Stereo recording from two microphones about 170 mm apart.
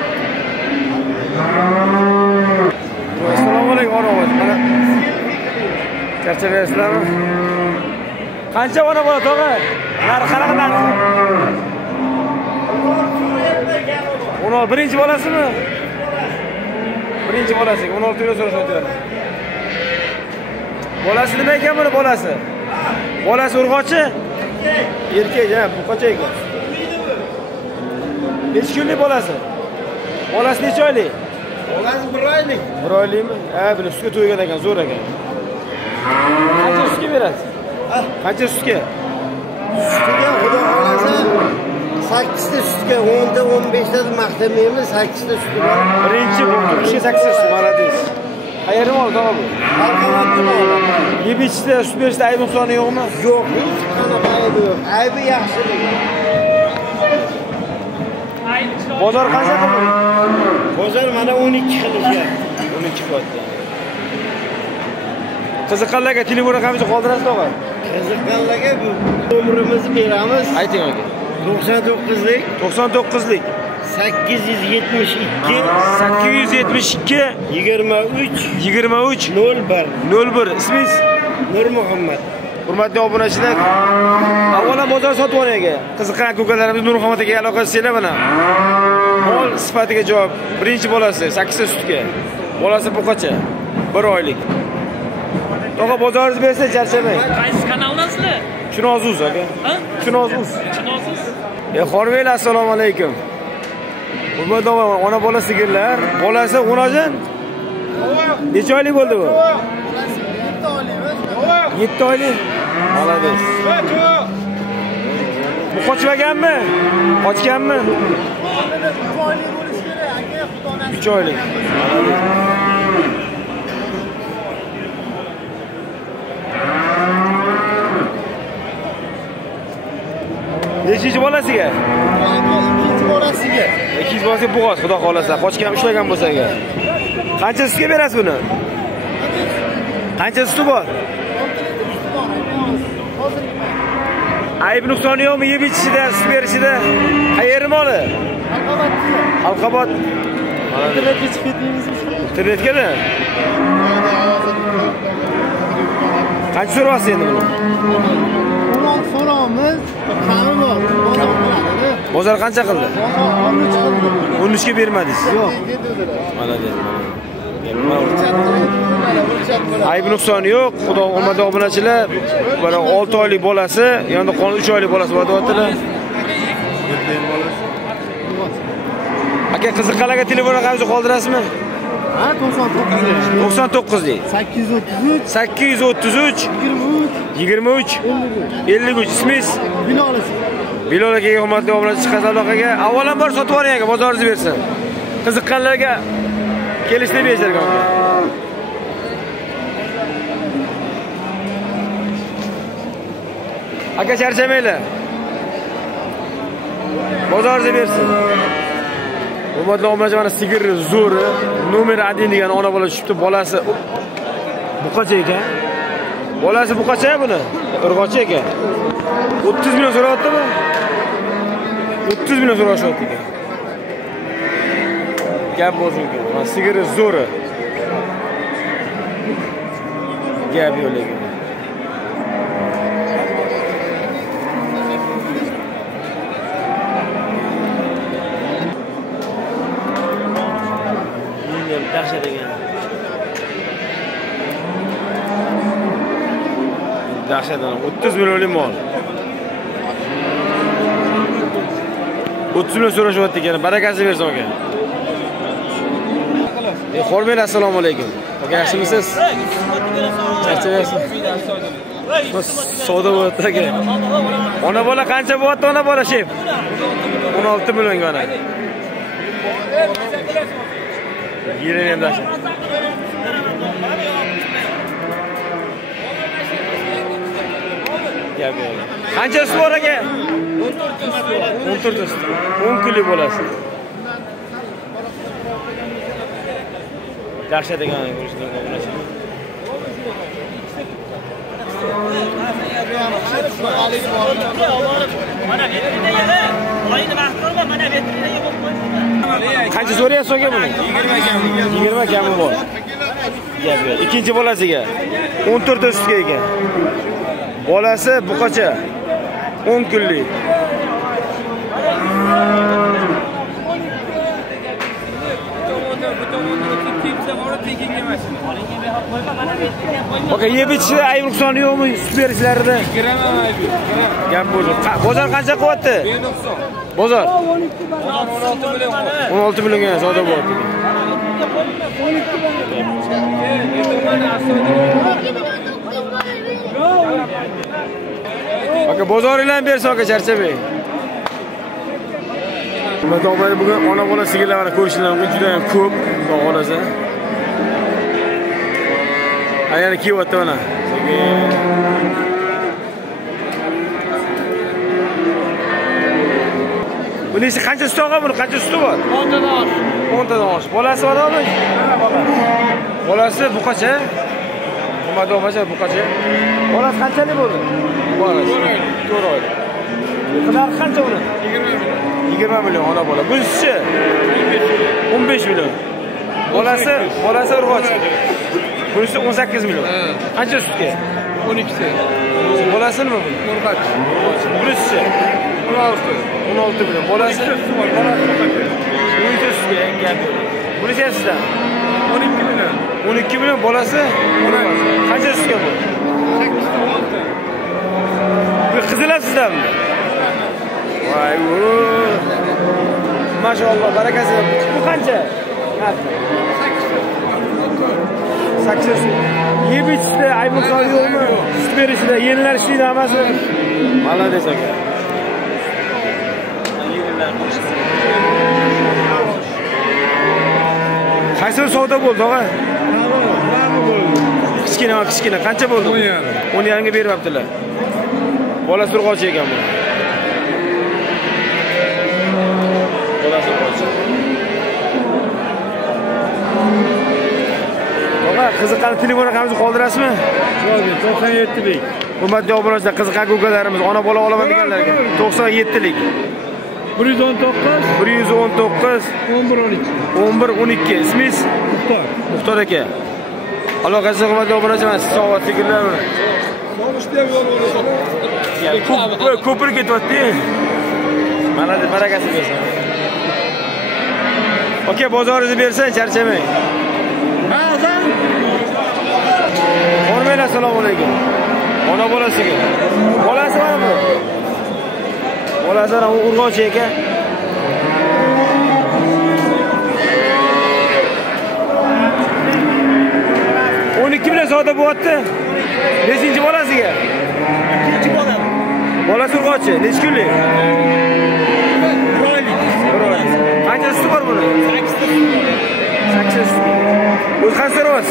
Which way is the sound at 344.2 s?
5° right (ahead or behind).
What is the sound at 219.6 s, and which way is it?
A man's voice, centre (ahead or behind).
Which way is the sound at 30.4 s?
Centre (ahead or behind).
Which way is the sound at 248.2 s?
5° right (ahead or behind).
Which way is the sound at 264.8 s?
10° right (ahead or behind).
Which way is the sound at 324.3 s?
Centre (ahead or behind).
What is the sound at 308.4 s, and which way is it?
Speech, 15° right (ahead or behind).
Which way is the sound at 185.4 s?
Centre (ahead or behind).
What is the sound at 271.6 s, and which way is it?
A man's voice, 5° right (ahead or behind).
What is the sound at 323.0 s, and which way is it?
Speech, 30° left (ahead or behind).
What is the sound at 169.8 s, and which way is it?
Speech, 10° left (ahead or behind).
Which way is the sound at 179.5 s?
5° right (ahead or behind).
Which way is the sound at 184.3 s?
55° left (ahead or behind).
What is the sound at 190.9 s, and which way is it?
A man's voice, centre (ahead or behind).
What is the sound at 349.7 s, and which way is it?
Speech, centre (ahead or behind).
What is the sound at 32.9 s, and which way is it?
Speech, 10° right (ahead or behind).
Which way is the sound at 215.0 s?
10° left (ahead or behind).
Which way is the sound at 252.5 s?
Centre (ahead or behind).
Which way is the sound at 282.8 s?
5° right (ahead or behind).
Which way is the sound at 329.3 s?
Centre (ahead or behind).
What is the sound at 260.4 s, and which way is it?
Speech, centre (ahead or behind).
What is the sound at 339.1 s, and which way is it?
Speech, centre (ahead or behind).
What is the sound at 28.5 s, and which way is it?
A man's voice, 5° right (ahead or behind).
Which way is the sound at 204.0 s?
5° right (ahead or behind).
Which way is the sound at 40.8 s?
20° left (ahead or behind).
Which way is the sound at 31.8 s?
90° left.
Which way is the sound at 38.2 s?
5° right (ahead or behind).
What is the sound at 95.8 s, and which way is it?
Speech, 10° right (ahead or behind).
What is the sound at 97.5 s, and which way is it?
Speech, 30° right (ahead or behind).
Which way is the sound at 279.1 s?
Centre (ahead or behind).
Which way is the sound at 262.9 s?
Centre (ahead or behind).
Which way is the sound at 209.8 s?
5° right (ahead or behind).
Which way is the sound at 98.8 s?
10° right (ahead or behind).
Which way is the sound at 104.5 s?
15° right (ahead or behind).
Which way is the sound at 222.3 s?
5° right (ahead or behind).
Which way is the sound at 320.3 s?
5° right (ahead or behind).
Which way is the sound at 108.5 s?
5° right (ahead or behind).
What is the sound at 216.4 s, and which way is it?
A man's voice, 5° right (ahead or behind).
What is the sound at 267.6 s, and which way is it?
A man's voice, 10° right (ahead or behind).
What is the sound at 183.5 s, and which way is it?
Speech, centre (ahead or behind).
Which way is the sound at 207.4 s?
5° right (ahead or behind).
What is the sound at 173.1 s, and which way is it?
Speech, 10° right (ahead or behind).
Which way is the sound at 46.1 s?
10° right (ahead or behind).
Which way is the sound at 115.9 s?
15° right (ahead or behind).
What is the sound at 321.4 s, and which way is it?
Speech, 10° left (ahead or behind).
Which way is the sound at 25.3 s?
5° right (ahead or behind).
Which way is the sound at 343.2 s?
20° right (ahead or behind).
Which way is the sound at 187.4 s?
10° left (ahead or behind).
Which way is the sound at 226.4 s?
Centre (ahead or behind).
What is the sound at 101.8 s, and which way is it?
Speech, 5° right (ahead or behind).